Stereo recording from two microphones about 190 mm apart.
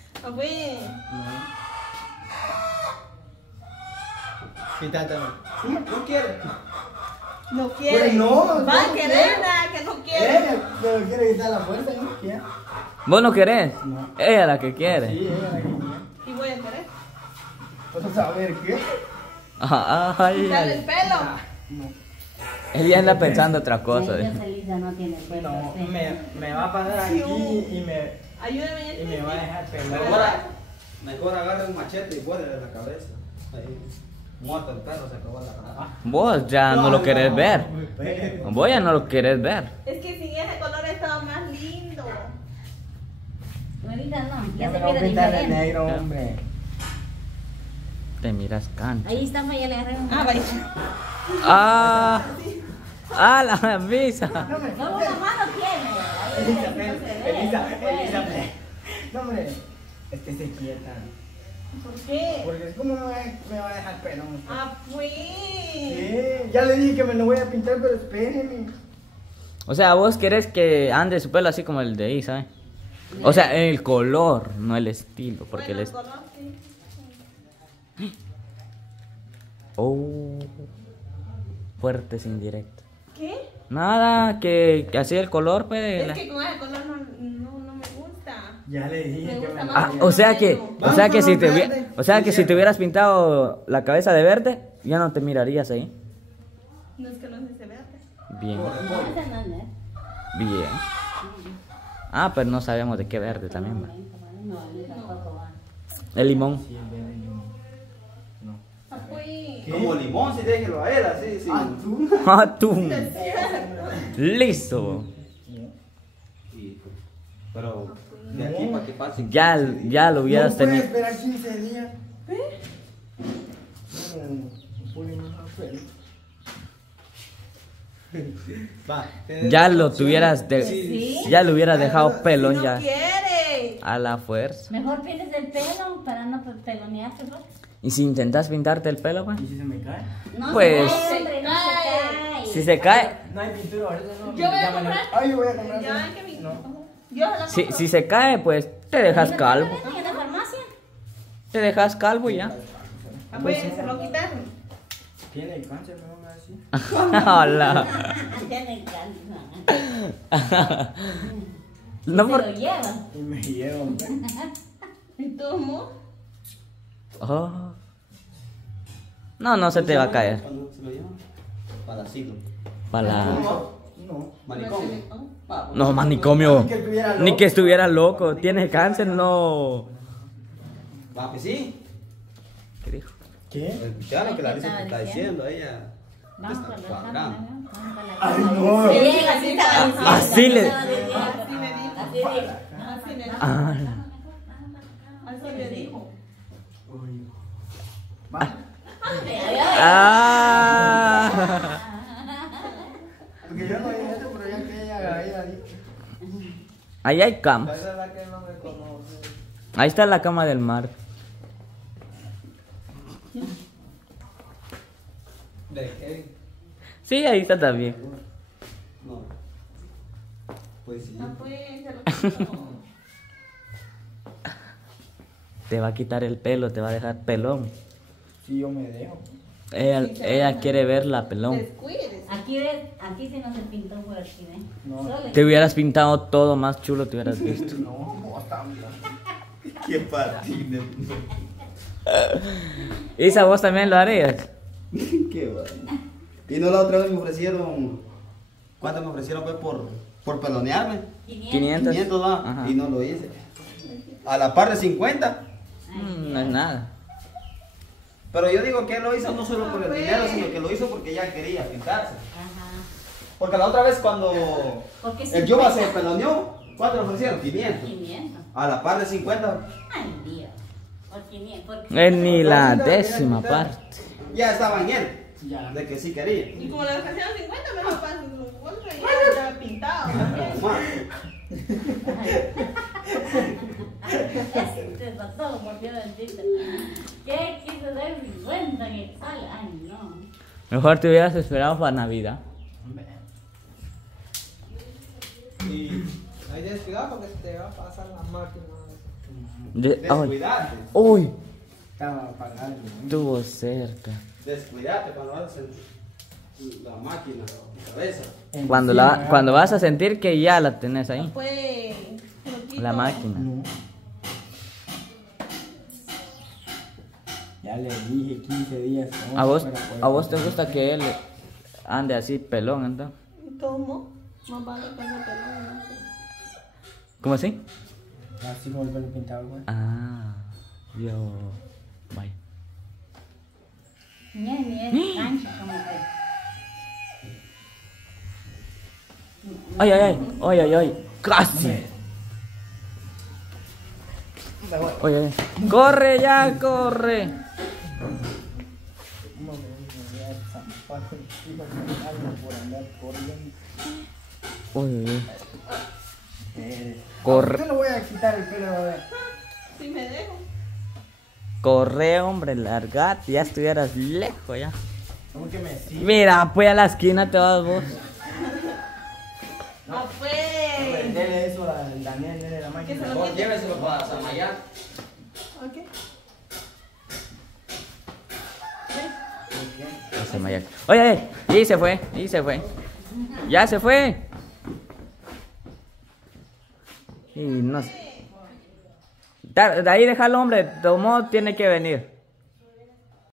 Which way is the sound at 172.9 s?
30° left (ahead or behind).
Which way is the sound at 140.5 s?
Centre (ahead or behind).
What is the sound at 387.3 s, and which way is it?
A man's voice, 15° left (ahead or behind).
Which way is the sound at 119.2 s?
10° left (ahead or behind).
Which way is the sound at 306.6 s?
25° left (ahead or behind).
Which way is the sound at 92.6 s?
5° right (ahead or behind).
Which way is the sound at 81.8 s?
5° left (ahead or behind).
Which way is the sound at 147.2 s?
5° left (ahead or behind).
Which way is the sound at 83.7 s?
10° left (ahead or behind).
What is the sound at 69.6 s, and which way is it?
Speech, 20° left (ahead or behind).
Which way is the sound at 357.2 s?
5° right (ahead or behind).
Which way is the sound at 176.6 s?
15° right (ahead or behind).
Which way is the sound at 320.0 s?
20° left (ahead or behind).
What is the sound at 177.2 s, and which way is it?
Speech, 5° left (ahead or behind).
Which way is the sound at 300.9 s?
15° left (ahead or behind).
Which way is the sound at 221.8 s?
Centre (ahead or behind).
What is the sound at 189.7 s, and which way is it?
Speech, 10° left (ahead or behind).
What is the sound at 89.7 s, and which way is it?
Speech, 10° left (ahead or behind).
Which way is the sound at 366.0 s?
Centre (ahead or behind).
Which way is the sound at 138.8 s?
10° left (ahead or behind).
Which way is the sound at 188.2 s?
10° right (ahead or behind).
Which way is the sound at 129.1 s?
Centre (ahead or behind).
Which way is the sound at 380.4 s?
5° left (ahead or behind).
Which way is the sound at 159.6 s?
20° left (ahead or behind).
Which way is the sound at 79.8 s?
15° left (ahead or behind).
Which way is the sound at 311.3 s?
15° left (ahead or behind).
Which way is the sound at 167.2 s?
Centre (ahead or behind).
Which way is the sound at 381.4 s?
5° right (ahead or behind).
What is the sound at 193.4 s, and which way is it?
Speech, 10° left (ahead or behind).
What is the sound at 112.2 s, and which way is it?
Speech, 10° right (ahead or behind).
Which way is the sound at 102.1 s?
5° right (ahead or behind).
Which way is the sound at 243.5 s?
Centre (ahead or behind).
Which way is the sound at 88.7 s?
10° right (ahead or behind).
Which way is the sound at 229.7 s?
Centre (ahead or behind).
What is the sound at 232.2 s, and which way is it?
A woman's voice, 40° right (ahead or behind).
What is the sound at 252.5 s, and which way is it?
Burping, 20° left (ahead or behind).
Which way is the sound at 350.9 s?
10° right (ahead or behind).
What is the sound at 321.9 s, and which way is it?
Speech, 10° left (ahead or behind).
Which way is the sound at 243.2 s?
10° left (ahead or behind).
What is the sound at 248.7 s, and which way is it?
Burping, 20° left (ahead or behind).